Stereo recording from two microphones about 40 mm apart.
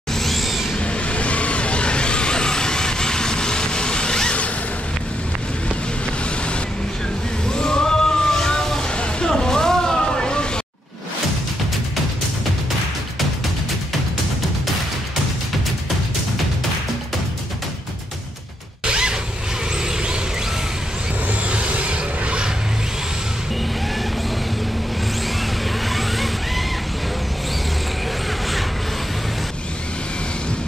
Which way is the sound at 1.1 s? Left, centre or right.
Left.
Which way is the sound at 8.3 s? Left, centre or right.
Centre.